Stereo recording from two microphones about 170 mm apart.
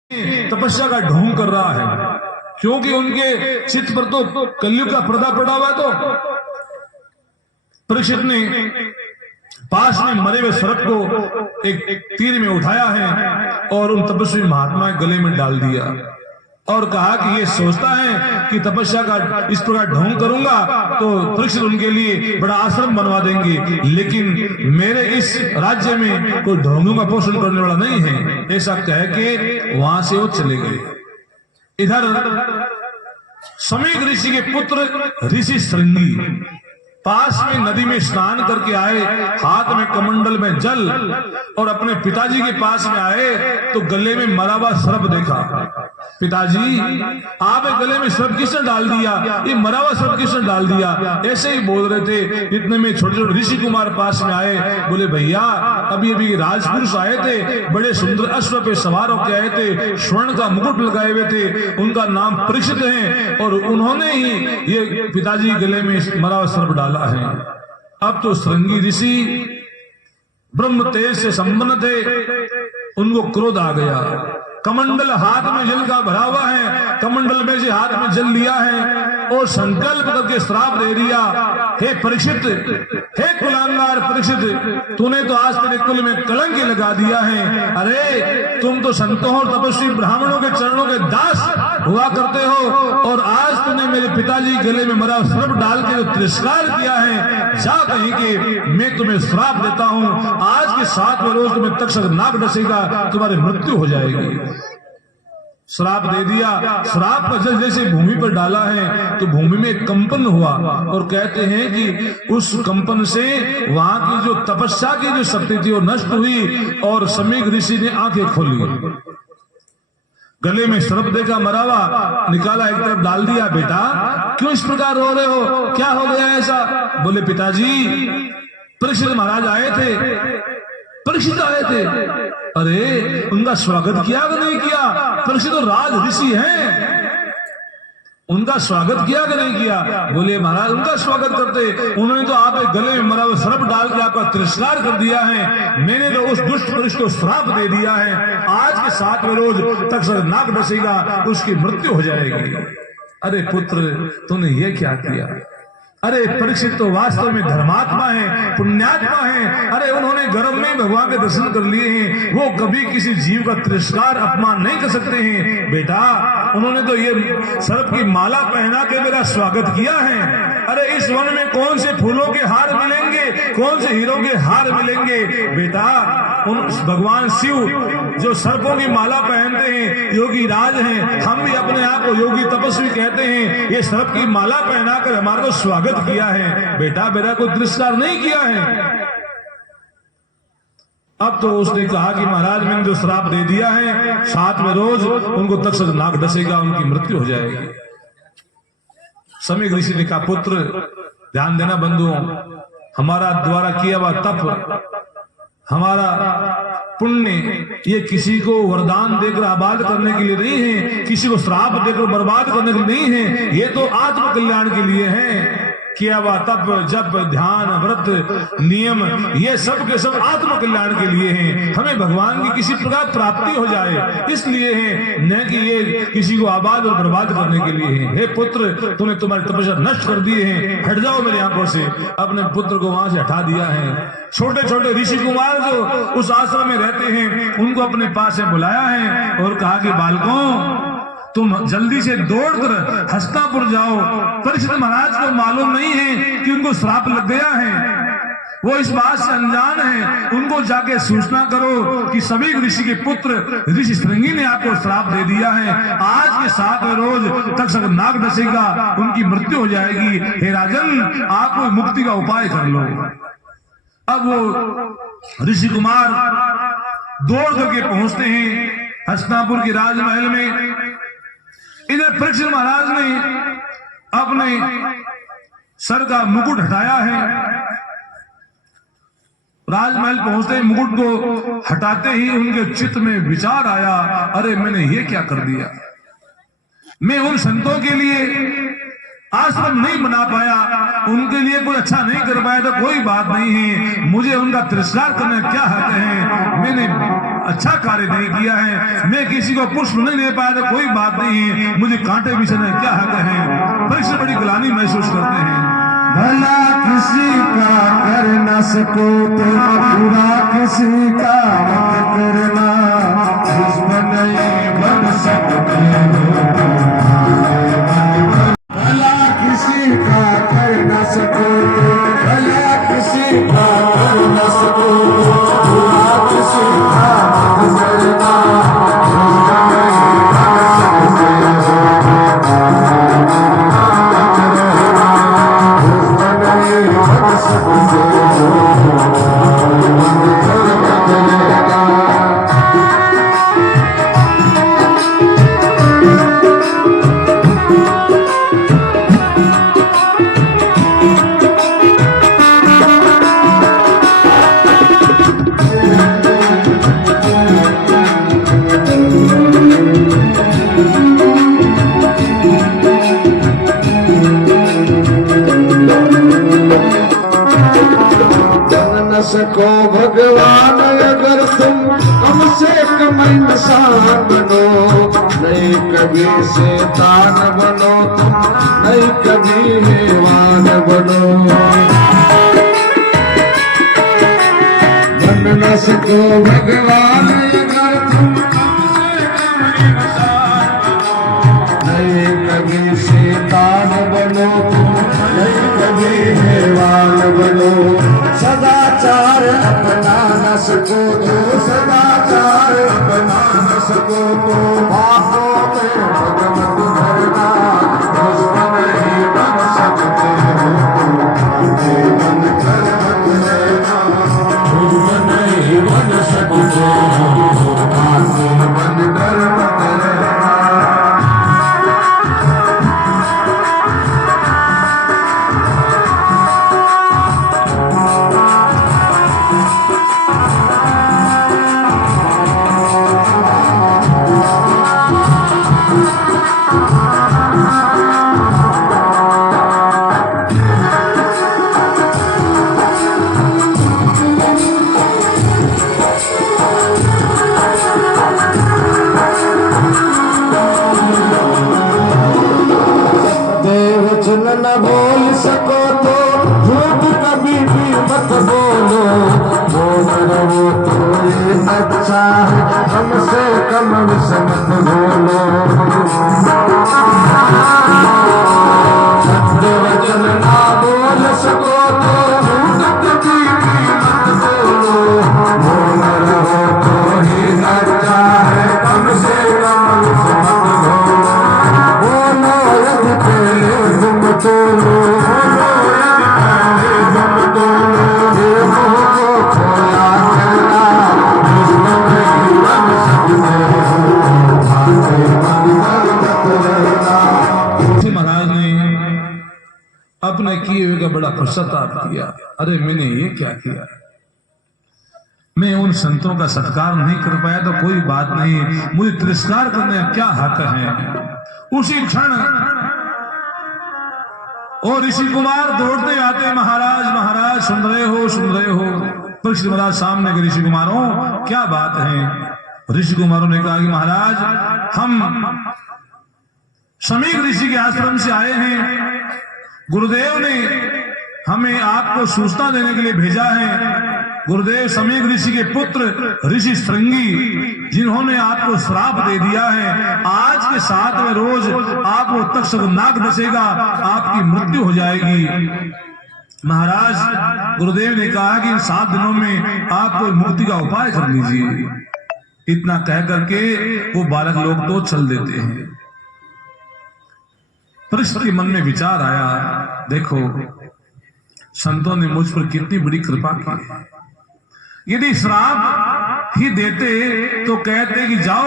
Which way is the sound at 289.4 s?
20° left (ahead or behind).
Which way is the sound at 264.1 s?
20° left (ahead or behind).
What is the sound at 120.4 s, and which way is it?
A man's voice, 20° left (ahead or behind).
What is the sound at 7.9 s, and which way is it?
A man's voice, 25° left (ahead or behind).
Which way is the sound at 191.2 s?
25° left (ahead or behind).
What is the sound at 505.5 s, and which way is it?
A man's voice, 20° left (ahead or behind).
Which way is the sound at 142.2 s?
20° left (ahead or behind).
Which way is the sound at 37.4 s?
20° left (ahead or behind).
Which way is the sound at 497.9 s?
30° left (ahead or behind).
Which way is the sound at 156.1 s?
25° left (ahead or behind).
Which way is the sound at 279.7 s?
20° left (ahead or behind).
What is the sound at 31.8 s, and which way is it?
A man's voice, 20° left (ahead or behind).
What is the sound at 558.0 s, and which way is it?
A man's voice, 20° left (ahead or behind).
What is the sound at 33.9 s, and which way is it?
A man's voice, 20° left (ahead or behind).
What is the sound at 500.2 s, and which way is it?
A man's voice, 25° left (ahead or behind).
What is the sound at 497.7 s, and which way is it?
Music, 40° left (ahead or behind).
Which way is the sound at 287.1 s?
20° left (ahead or behind).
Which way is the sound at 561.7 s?
15° left (ahead or behind).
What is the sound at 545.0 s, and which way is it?
A man's voice, 20° left (ahead or behind).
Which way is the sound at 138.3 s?
20° left (ahead or behind).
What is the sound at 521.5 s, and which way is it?
A man's voice, 20° left (ahead or behind).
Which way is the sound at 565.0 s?
15° left (ahead or behind).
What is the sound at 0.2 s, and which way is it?
A man's voice, 20° left (ahead or behind).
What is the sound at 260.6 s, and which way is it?
A man's voice, 20° left (ahead or behind).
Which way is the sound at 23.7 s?
20° left (ahead or behind).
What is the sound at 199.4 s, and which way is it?
A man's voice, 20° left (ahead or behind).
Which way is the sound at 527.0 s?
20° left (ahead or behind).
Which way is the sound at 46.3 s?
20° left (ahead or behind).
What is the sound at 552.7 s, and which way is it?
A man's voice, 15° left (ahead or behind).